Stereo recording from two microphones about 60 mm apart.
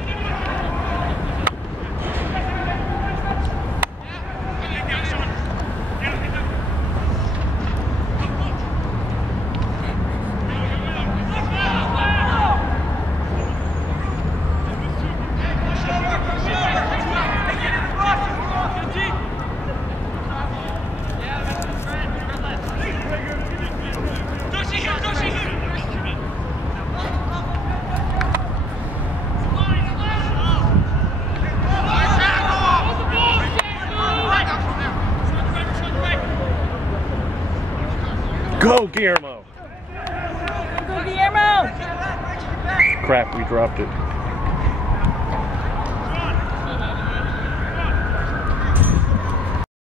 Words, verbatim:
Go, Guillermo! Go, Guillermo! Crap, we dropped it.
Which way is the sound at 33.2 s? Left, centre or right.
Centre.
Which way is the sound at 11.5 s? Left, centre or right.
Centre.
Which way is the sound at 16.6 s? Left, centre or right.
Centre.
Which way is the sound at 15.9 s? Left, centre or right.
Centre.